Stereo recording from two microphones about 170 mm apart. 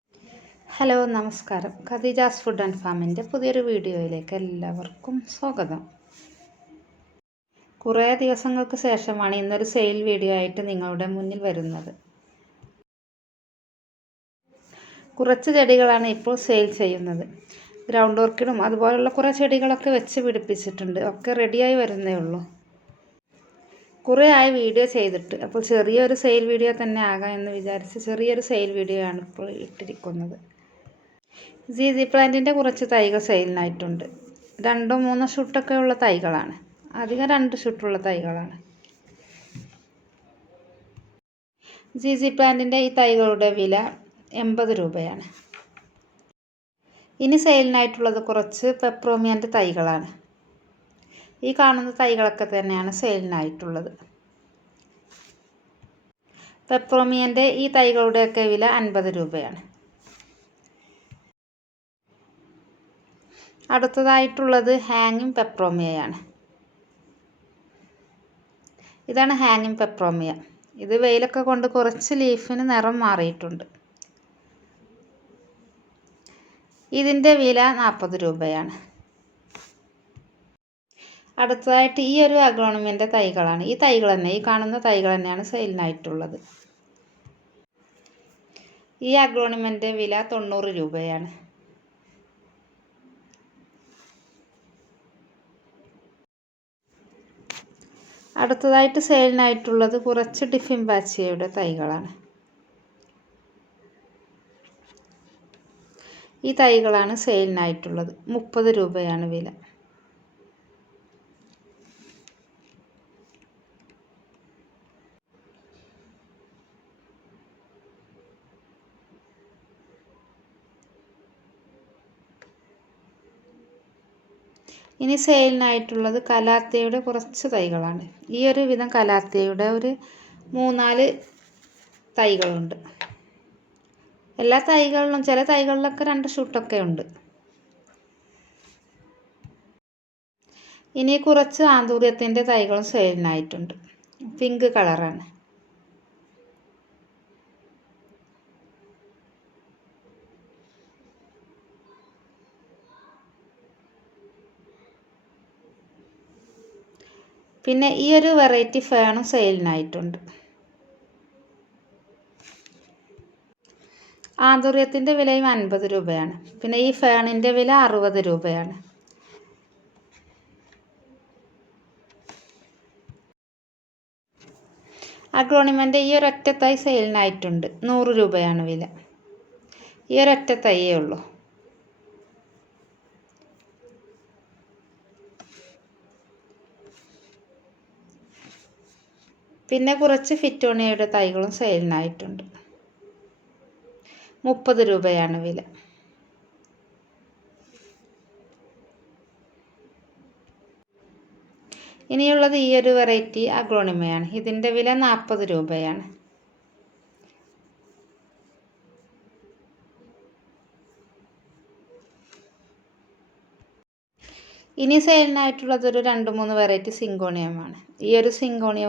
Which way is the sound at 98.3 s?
30° right (ahead or behind).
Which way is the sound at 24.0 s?
30° right (ahead or behind).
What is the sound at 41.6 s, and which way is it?
A woman's voice, 35° right (ahead or behind).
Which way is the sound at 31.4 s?
30° right (ahead or behind).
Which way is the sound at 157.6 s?
35° right (ahead or behind).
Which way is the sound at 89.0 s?
35° right (ahead or behind).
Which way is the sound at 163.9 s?
30° right (ahead or behind).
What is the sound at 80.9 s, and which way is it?
A woman's voice, 35° right (ahead or behind).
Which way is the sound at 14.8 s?
30° right (ahead or behind).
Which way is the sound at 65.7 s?
35° right (ahead or behind).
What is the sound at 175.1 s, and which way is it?
A woman's voice, 35° right (ahead or behind).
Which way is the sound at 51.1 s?
35° right (ahead or behind).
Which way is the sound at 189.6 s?
40° right (ahead or behind).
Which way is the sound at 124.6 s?
35° right (ahead or behind).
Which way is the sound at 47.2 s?
35° right (ahead or behind).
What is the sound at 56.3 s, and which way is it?
A woman's voice, 35° right (ahead or behind).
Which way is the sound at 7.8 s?
35° right (ahead or behind).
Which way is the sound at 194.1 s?
35° right (ahead or behind).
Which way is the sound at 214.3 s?
35° right (ahead or behind).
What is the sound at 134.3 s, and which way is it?
A woman's voice, 35° right (ahead or behind).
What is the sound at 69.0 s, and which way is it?
A woman's voice, 35° right (ahead or behind).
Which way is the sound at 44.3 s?
35° right (ahead or behind).